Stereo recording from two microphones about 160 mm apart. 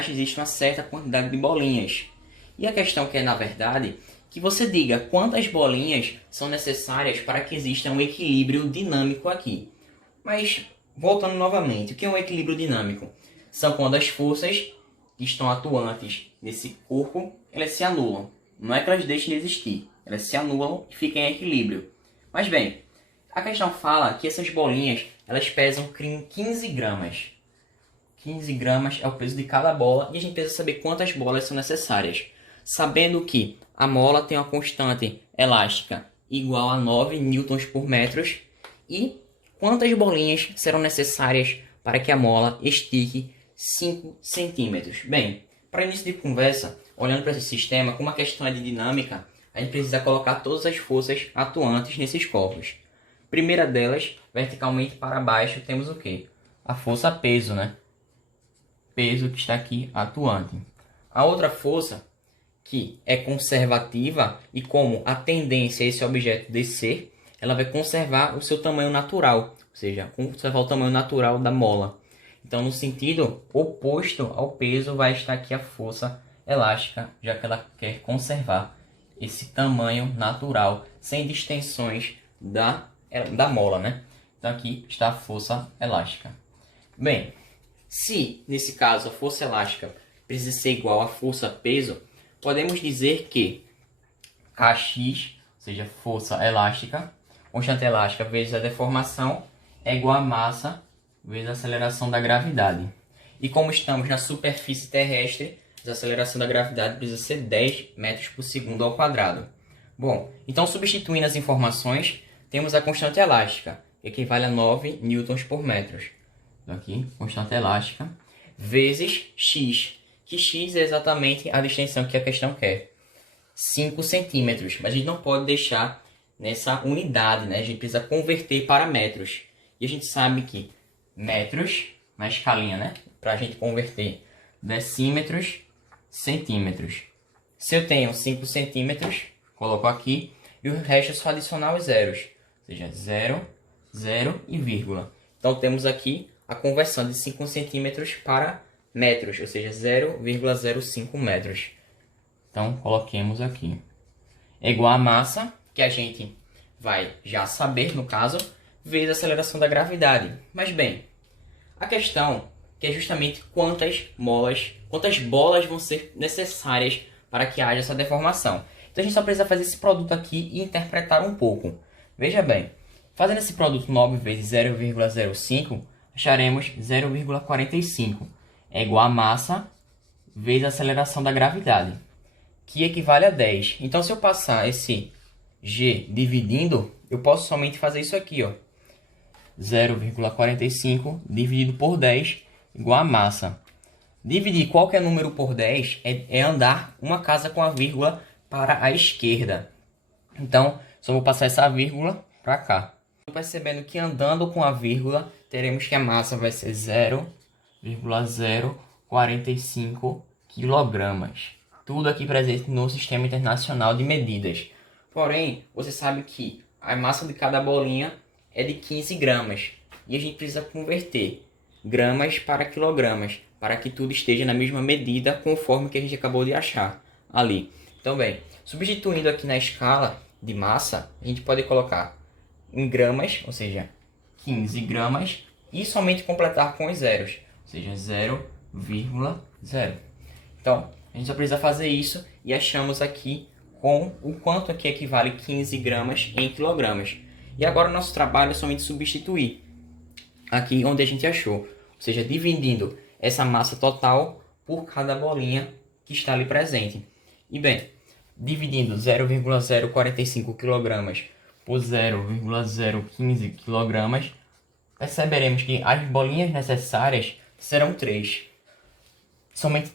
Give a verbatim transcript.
existe uma certa quantidade de bolinhas. E a questão que é, na verdade, que você diga quantas bolinhas são necessárias para que exista um equilíbrio dinâmico aqui. Mas, voltando novamente, o que é um equilíbrio dinâmico? São quando as forças que estão atuantes nesse corpo, elas se anulam. Não é que elas deixem de existir, elas se anulam e ficam em equilíbrio. Mas bem, a questão fala que essas bolinhas, elas pesam quinze gramas. quinze gramas é o peso de cada bola e a gente precisa saber quantas bolas são necessárias. Sabendo que a mola tem uma constante elástica igual a nove newtons por metro e quantas bolinhas serão necessárias para que a mola estique cinco centímetros. Bem, para início de conversa, olhando para esse sistema, como a questão é de dinâmica, a gente precisa colocar todas as forças atuantes nesses corpos. Primeira delas, verticalmente para baixo, temos o quê? A força peso, né? Peso que está aqui atuante. A outra força, que é conservativa e como a tendência é esse objeto descer, ela vai conservar o seu tamanho natural, ou seja, conservar o tamanho natural da mola. Então, no sentido oposto ao peso, vai estar aqui a força elástica, já que ela quer conservar esse tamanho natural, sem distensões da, da mola, né? Então, aqui está a força elástica. Bem, se, nesse caso, a força elástica precisa ser igual à força peso, podemos dizer que K X, ou seja, força elástica, constante elástica vezes a deformação, é igual a massa vezes a aceleração da gravidade. E como estamos na superfície terrestre, a aceleração da gravidade precisa ser dez metros por segundo ao quadrado. Bom, então substituindo as informações, temos a constante elástica, que equivale a nove newtons por metro. Então aqui, constante elástica, vezes x, que x é exatamente a distensão que a questão quer. cinco centímetros, mas a gente não pode deixar nessa unidade, né? A gente precisa converter para metros. E a gente sabe que metros, na escalinha, né? Para a gente converter decímetros, centímetros. Se eu tenho cinco centímetros, coloco aqui, e o resto é só adicionar os zeros. Ou seja, zero, zero e vírgula. Então temos aqui a conversão de cinco centímetros para metros, ou seja, zero vírgula zero cinco metros. Então coloquemos aqui. É igual a massa, que a gente vai já saber no caso, vezes a aceleração da gravidade. Mas bem, a questão que é justamente quantas molas, quantas bolas vão ser necessárias para que haja essa deformação. Então a gente só precisa fazer esse produto aqui e interpretar um pouco. Veja bem, fazendo esse produto nove vezes zero vírgula zero cinco, acharemos zero vírgula quarenta e cinco. É igual a massa vezes a aceleração da gravidade, que equivale a dez. Então se eu passar esse G dividindo, eu posso somente fazer isso aqui, ó. zero vírgula quarenta e cinco dividido por dez igual a massa. Dividir qualquer número por dez é, é andar uma casa com a vírgula para a esquerda. Então, só vou passar essa vírgula para cá. Percebendo que andando com a vírgula, teremos que a massa vai ser zero vírgula zero quarenta e cinco quilogramas. Tudo aqui presente no Sistema Internacional de Medidas. Porém, você sabe que a massa de cada bolinha é de quinze gramas. E a gente precisa converter gramas para quilogramas, para que tudo esteja na mesma medida conforme que a gente acabou de achar ali. Então, bem, substituindo aqui na escala de massa, a gente pode colocar em gramas, ou seja, quinze gramas, e somente completar com os zeros, ou seja, zero vírgula zero. Então, a gente só precisa fazer isso e achamos aqui com o quanto aqui equivale quinze gramas em quilogramas. E agora o nosso trabalho é somente substituir aqui onde a gente achou, ou seja, dividindo essa massa total por cada bolinha que está ali presente. E bem, dividindo zero vírgula zero quarenta e cinco quilogramas por zero vírgula zero quinze quilogramas, perceberemos que as bolinhas necessárias serão três. Somente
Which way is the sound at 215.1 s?
60° left (ahead or behind).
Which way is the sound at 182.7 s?
55° left (ahead or behind).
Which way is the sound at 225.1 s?
55° left (ahead or behind).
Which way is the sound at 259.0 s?
50° left (ahead or behind).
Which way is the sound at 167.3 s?
50° left (ahead or behind).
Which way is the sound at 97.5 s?
35° left (ahead or behind).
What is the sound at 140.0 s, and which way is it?
Speech, 60° left (ahead or behind).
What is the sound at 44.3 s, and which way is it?
Speech, 45° left (ahead or behind).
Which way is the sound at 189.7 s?
50° left (ahead or behind).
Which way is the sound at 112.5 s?
65° left (ahead or behind).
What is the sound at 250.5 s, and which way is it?
Speech, 60° left (ahead or behind).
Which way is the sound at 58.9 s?
40° left (ahead or behind).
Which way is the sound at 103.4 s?
60° left (ahead or behind).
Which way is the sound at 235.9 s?
60° left (ahead or behind).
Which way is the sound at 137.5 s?
60° left (ahead or behind).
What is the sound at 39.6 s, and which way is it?
Speech, 65° left (ahead or behind).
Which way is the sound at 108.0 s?
60° left (ahead or behind).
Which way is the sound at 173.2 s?
55° left (ahead or behind).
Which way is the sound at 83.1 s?
60° left (ahead or behind).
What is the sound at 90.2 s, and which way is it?
Speech, 60° left (ahead or behind).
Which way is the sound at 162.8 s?
60° left (ahead or behind).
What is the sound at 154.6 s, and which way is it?
Speech, 40° left (ahead or behind).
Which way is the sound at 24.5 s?
65° left (ahead or behind).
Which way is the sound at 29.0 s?
35° left (ahead or behind).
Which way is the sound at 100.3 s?
Centre (ahead or behind).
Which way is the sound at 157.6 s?
60° left (ahead or behind).